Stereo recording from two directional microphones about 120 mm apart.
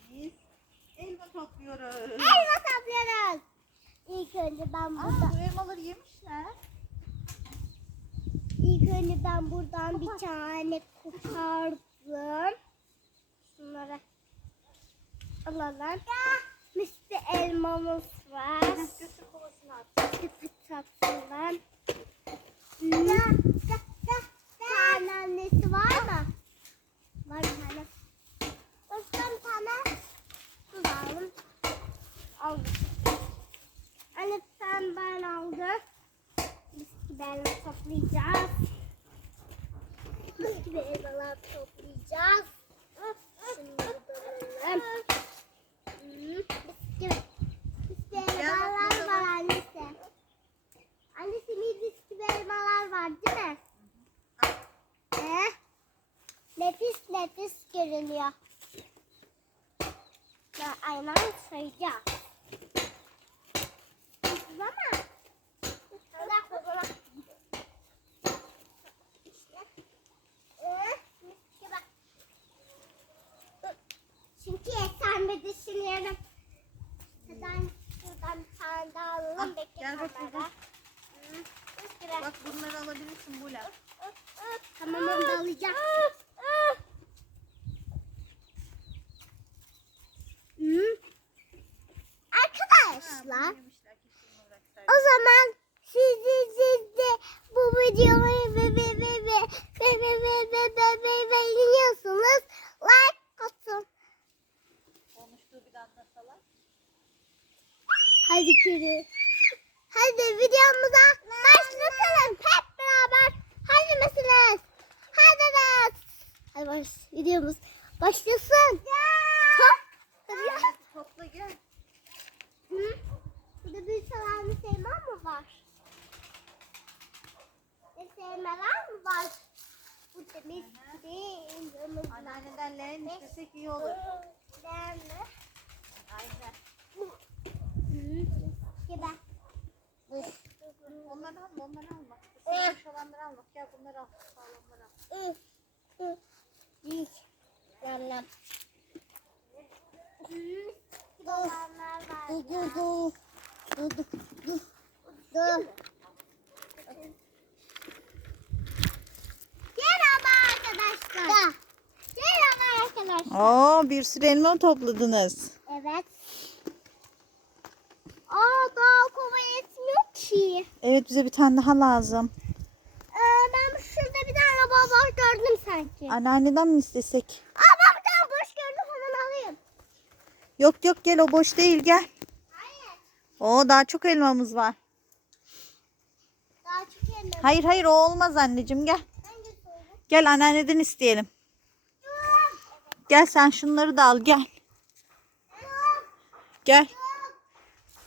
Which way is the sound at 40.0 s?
50° left (ahead or behind).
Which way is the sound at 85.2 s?
25° left (ahead or behind).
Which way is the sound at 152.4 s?
50° left (ahead or behind).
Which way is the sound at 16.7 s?
15° left (ahead or behind).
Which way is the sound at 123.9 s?
20° left (ahead or behind).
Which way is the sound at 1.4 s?
10° left (ahead or behind).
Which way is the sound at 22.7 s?
30° left (ahead or behind).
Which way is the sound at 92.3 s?
30° left (ahead or behind).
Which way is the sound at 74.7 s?
25° left (ahead or behind).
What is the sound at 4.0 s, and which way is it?
A child's voice, 15° left (ahead or behind).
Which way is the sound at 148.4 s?
50° left (ahead or behind).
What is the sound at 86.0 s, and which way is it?
Goose, 15° left (ahead or behind).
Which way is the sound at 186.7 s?
15° left (ahead or behind).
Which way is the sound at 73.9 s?
60° left (ahead or behind).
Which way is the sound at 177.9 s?
75° right (ahead or behind).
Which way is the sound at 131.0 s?
Centre (ahead or behind).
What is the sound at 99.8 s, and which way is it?
Child singing, 45° left (ahead or behind).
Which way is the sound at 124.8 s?
15° left (ahead or behind).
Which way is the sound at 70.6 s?
40° left (ahead or behind).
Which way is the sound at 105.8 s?
Centre (ahead or behind).